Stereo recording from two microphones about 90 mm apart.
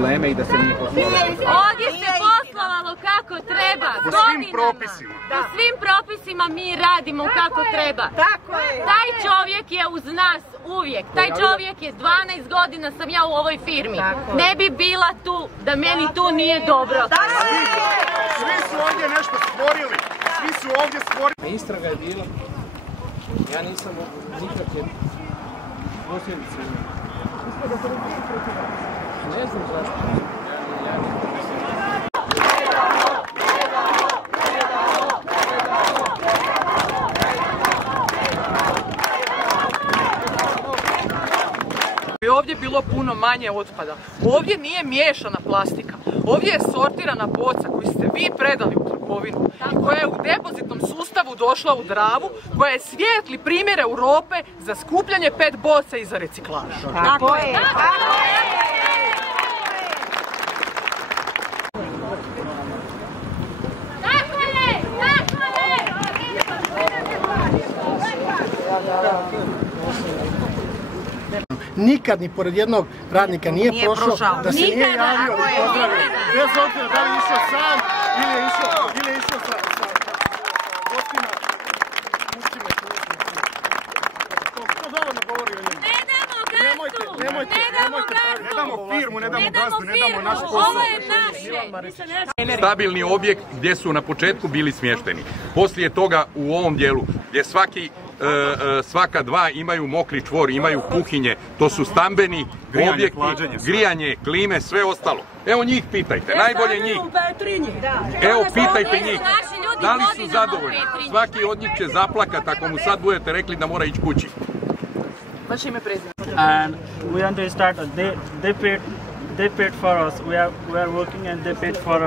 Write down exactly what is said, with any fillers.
I da se nije poslala. Ovdje se poslovalo kako treba. Po svim propisima. Po svim propisima mi radimo kako treba. Taj čovjek je uz nas uvijek. Taj čovjek je dvanaest godina sam ja u ovoj firmi. Ne bi bila tu da meni tu nije dobro. Svi su ovdje nešto stvorili. Svi su ovdje stvorili. Istraga je bila. Ja nisam nikakve posljedice imao. Ne znam zašto. Ja nisam ovdje bilo puno manje otpada. Ovdje nije miješana plastika. Ovdje je sortirana boca koju ste vi predali u trgovinu, koja je u depozitnom sustavu došla u Dravu, koja je svijetli primjer Europe za skupljanje pet boca i za reciklažu. Tako je. Nikad ni pored jednog radnika nije, nije prošao, prošao da se Nikada, nije javio i pozdravio. Bez obzira da li je išao sam ili je išao, ili je išao sa, sa, sa gostima, mušćima i tužima. To, to dovoljno govori o njemu. Ne damo gazdu! Nemojte, nemojte, ne damo nemojte, gazdu! Ne damo firmu, ne damo gazdu, ne damo naš posao. Ovo je naše! Stabilni objekt gdje su na početku bili smješteni. Poslije toga u ovom dijelu gdje svaki svaka dva imaju mokri čvor, imaju kuhinje, to su stambeni objekti, grijanje, klime, sve ostalo. Evo njih pitajte, najbolje njih. Evo pitajte njih, da li su zadovoljni. Svaki od njih će zaplakat ako mu sad budete rekli da mora ići kući. Vaše ime, prezime. And we want to start, they, they paid, they paid for us, we are, we are working and they paid for us.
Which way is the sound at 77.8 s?
15° left (ahead or behind).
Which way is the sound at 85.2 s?
20° right (ahead or behind).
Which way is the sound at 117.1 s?
10° right (ahead or behind).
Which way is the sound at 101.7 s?
5° right (ahead or behind).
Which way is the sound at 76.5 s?
30° right (ahead or behind).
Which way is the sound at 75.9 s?
30° right (ahead or behind).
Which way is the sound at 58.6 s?
30° right (ahead or behind).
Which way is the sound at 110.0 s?
25° right (ahead or behind).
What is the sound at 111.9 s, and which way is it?
Speech, 5° left (ahead or behind).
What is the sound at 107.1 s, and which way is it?
A man's voice, 25° right (ahead or behind).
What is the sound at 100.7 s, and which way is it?
Speech, 20° right (ahead or behind).